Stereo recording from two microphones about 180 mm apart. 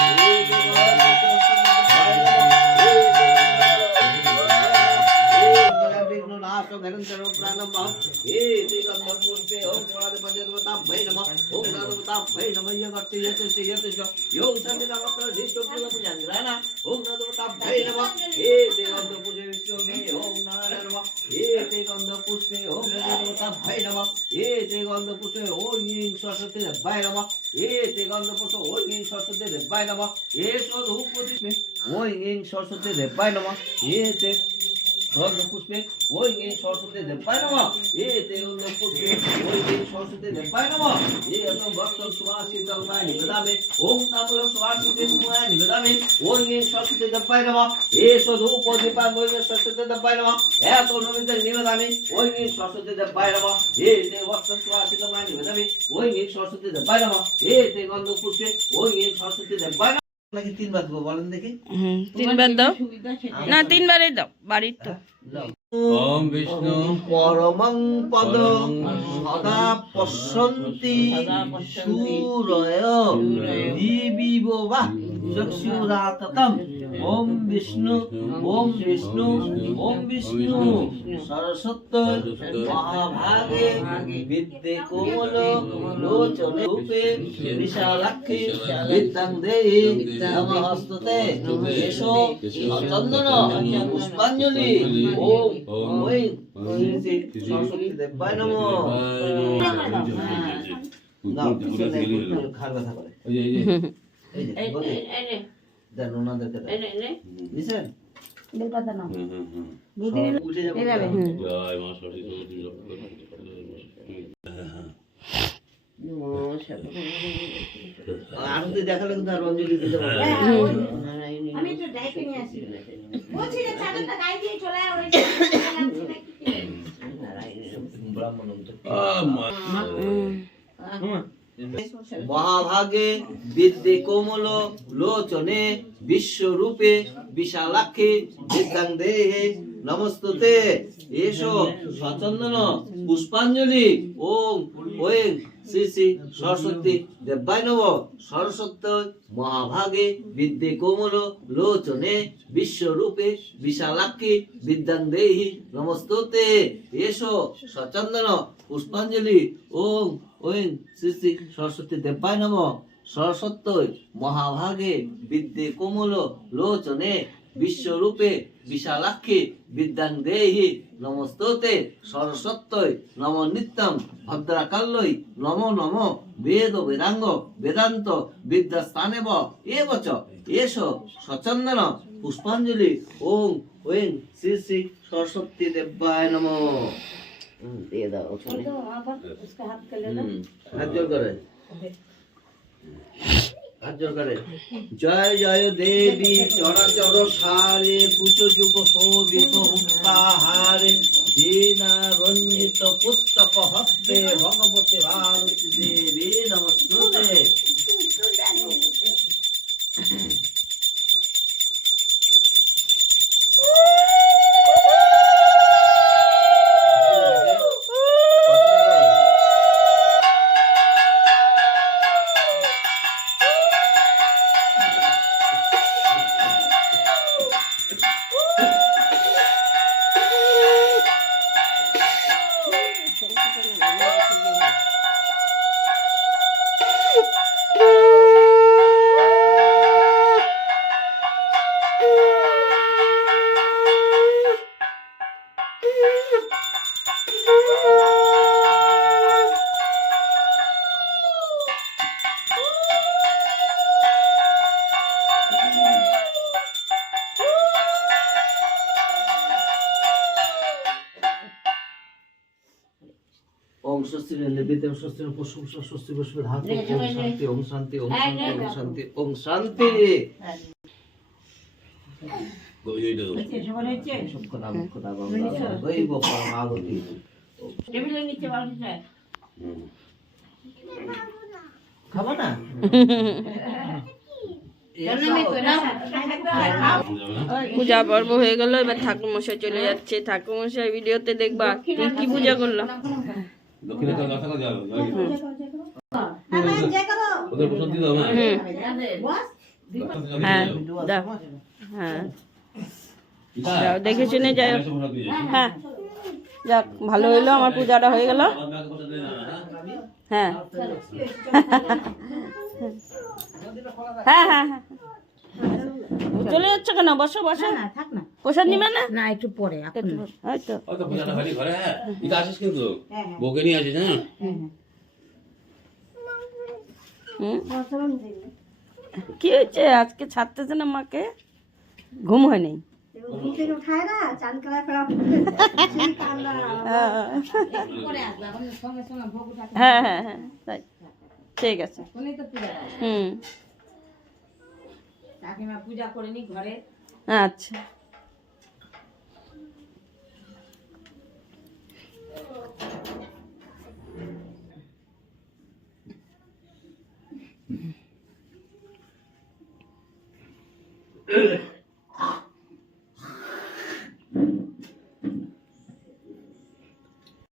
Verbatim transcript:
গন্ধ পুষ্পে ওই এই সরস্বতী দেবায় নমঃ এ তে গন্ধ পুষ্পে ওই এই সরস্বতী দেবায় নমঃ এ একদম ভক্তং সুভাষিতং মায় নিবেদামে ওম তাম্বূলং সুভাষিতে মায় নিবেদামে ওই এই সরস্বতী দেবায় নমঃ এ সধূপ দীপান ওই সরস্বতী দেবায় নমঃ এত নমিতে নিবেদামে ওই এই সরস্বতী দেবায় নমঃ এ তে ভক্তং সুভাষিতং মায় নিবেদামে ওই এই সরস্বতী দেবায় নমঃ এ তে গন্ধ পুষ্পে ওই এই সরস্বতী দেবায় নাকি তিনবার দেবো বলেন দেখি হুম তিনবার দাও না তিনবারই দাও বাড়ির তো ওম বিষ্ণু পরমং পদ সদা পশ্যন্তি সূরয় দিবিববা চক্ষুরাততম ওম বিষ্ণু ওম বিষ্ণু ওম বিষ্ণু সরস্বতী মহাভাগে বিদ্যে কোমল লোচনে রূপে বিশালাক্ষী বিদ্যাং দেহি নমস্তুতে এসো চন্দন পুষ্পাঞ্জলি ওম ওই সরস্বতী দেবায় নমঃ না খার কথা করে ওই যে এই যে এই যে এই যে জানো না দেখতে এই যে নিছেন বেল পাতা নাও হুম হুম হুম উঠে যাবে এইভাবে জয় মা সরস্বতী আর তুই দেখালে কিন্তু আর অঞ্জলি দিতে পারবে আমি একটু ডাইপে নিয়ে আসি বলছি যে চাদরটা গায়ে দিয়ে চলে আয় ওই ব্রাহ্মণ তো মহাভাগে বিদ্যে কোমল লোচনে বিশ্বরূপে বিশালাক্ষী বিদ্যাং দেহে নমস্তুতে এসো সচন্দন পুষ্পাঞ্জলি ওম ওই শ্রী শ্রী সরস্বতী দেবায় নমঃ সরস্বতী মহাভাগে বিদ্যে কোমল লোচনে বিশ্বরূপে বিশালাক্ষী বিদ্যাং দেহি নমস্তুতে এসো সচন্দন পুষ্পাঞ্জলি ওম ওই শ্রী শ্রী সরস্বতী দেবায় নমঃ সরস্বতী মহাভাগে বিদ্যে কোমল লোচনে বিশ্বরূপে বিশালাক্ষী বিদ্যাং দেহি নমস্তুতে সরস্বতী নম নিত্যম ভদ্রাকাল্যই নম নম বেদ বেদাঙ্গ বেদান্ত বিদ্যাস্থানেব এবচ এসো সচন্দন পুষ্পাঞ্জলি ওম ওং শ্রী শ্রী সরস্বতী দেবায় নমঃ দিয়ে দাও হাত জোর করে জয় জয় দেবী চরাচর সারে পুজো যুগ শোভিত মুক্তাহারে দীনা রঞ্জিত পুস্তক হস্তে ভগবতী ভারতী দেবী নমস্তুতে। ओम स्वस्ति निवेदितं स्वस्ति पुष्पं स्वस्ति पुष्पं धातु ओम शांति ओम शांति ओम शांति ओम शांति ओम शांति गोविंदो सबको नाम खुदा बाबा गई वो परमावती टेबल नीचे वाली है खाओ ना পূজা পর্ব হয়ে গেল, এবার ঠাকুর মশাই চলে যাচ্ছে। ঠাকুর মশাই ভিডিওতে দেখবা তুই কি পূজা করলাম। হ্যাঁ হ্যাঁ যাও দেখে শুনে যাই। হ্যাঁ যাক ভালো হইলো, আমার পূজাটা হয়ে গেল। হ্যাঁ হ্যাঁ হ্যাঁ হ্যাঁ চলে যাচ্ছে কেন? বসো বসো, প্রসাদ নিবে না? না একটু পরে হয়তো বউকে নিয়ে আসিস। কি হয়েছে আজকে ছাড়তেছে না মাকে? ঘুম হয়নি? হ্যাঁ হ্যাঁ হ্যাঁ তাই ঠিক আছে। হুম কাকিমা পূজা করেনি ঘরে। আচ্ছা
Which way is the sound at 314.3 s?
20° right (ahead or behind).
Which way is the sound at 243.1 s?
70° left (ahead or behind).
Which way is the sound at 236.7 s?
65° left (ahead or behind).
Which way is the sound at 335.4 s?
25° right (ahead or behind).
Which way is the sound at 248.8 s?
85° left.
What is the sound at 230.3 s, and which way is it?
Doorbell, 75° left (ahead or behind).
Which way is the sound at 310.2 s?
10° right (ahead or behind).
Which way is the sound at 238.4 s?
25° right (ahead or behind).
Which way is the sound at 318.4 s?
10° right (ahead or behind).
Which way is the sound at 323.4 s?
40° right (ahead or behind).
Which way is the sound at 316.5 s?
30° right (ahead or behind).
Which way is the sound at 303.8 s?
Centre (ahead or behind).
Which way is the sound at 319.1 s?
70° left (ahead or behind).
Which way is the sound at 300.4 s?
Centre (ahead or behind).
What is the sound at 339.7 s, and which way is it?
A woman's voice, 5° right (ahead or behind).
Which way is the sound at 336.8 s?
20° right (ahead or behind).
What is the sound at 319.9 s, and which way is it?
Speech, 5° right (ahead or behind).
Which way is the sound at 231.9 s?
65° left (ahead or behind).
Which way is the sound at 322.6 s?
25° right (ahead or behind).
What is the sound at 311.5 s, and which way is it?
Speech, 15° right (ahead or behind).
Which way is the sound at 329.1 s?
5° right (ahead or behind).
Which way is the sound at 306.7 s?
20° right (ahead or behind).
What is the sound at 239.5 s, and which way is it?
Wind instrument, 55° left (ahead or behind).